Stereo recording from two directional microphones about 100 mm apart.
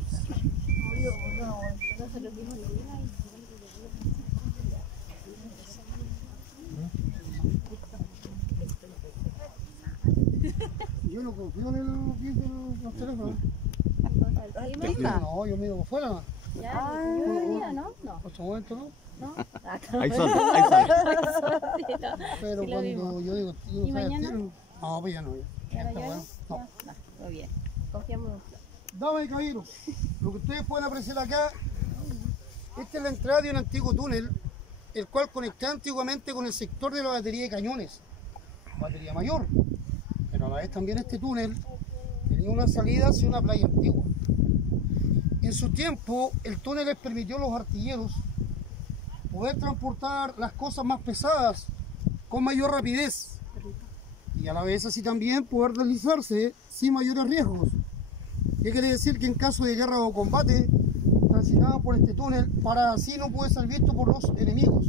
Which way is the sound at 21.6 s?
10° right (ahead or behind).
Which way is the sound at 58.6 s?
25° right (ahead or behind).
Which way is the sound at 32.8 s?
15° right (ahead or behind).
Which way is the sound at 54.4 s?
20° right (ahead or behind).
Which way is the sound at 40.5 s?
15° right (ahead or behind).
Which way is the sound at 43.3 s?
5° right (ahead or behind).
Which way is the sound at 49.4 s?
10° right (ahead or behind).